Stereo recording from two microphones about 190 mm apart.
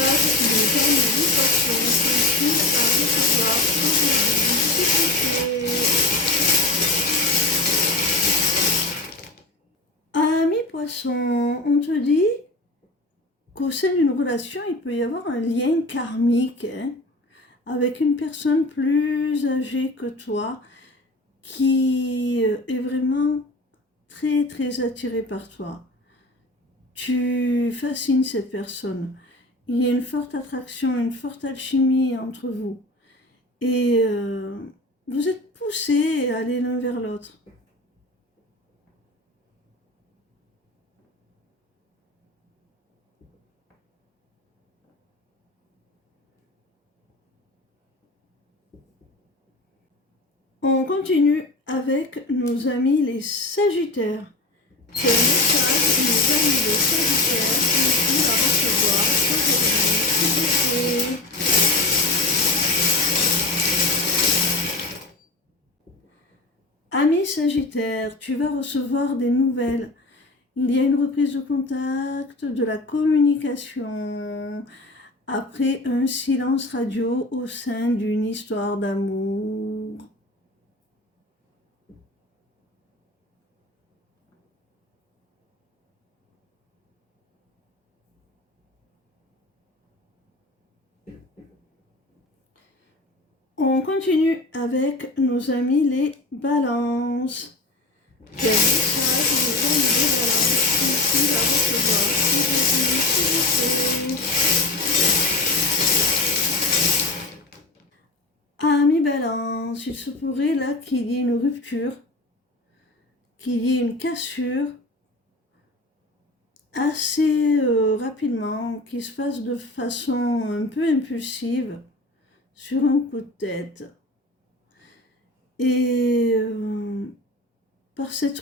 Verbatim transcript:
Ami poisson, on te dit qu'au sein d'une relation, il peut y avoir un lien karmique hein, avec une personne plus âgée que toi qui est vraiment très très attirée par toi. Tu fascines cette personne. Il y a une forte attraction, une forte alchimie entre vous. Et euh, vous êtes poussés à aller l'un vers l'autre. On continue avec nos amis les Sagittaires. Quel message nos amis les Sagittaires ont-ils à recevoir aujourd'hui? Ami Sagittaire, tu vas recevoir des nouvelles. Il y a une reprise de contact, de la communication, après un silence radio au sein d'une histoire d'amour. On continue avec nos amis les Balances. Quel message nos amis les Balances ont-ils à recevoir aujourd'hui? Amis Balance, il se pourrait là qu'il y ait une rupture, qu'il y ait une cassure assez euh, rapidement, qui se fasse de façon un peu impulsive, sur un coup de tête. Et euh, par cette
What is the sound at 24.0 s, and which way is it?
Speech, 75° left (ahead or behind).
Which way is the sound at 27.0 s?
75° left (ahead or behind).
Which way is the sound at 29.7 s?
70° left (ahead or behind).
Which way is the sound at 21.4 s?
70° left (ahead or behind).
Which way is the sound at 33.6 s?
75° left (ahead or behind).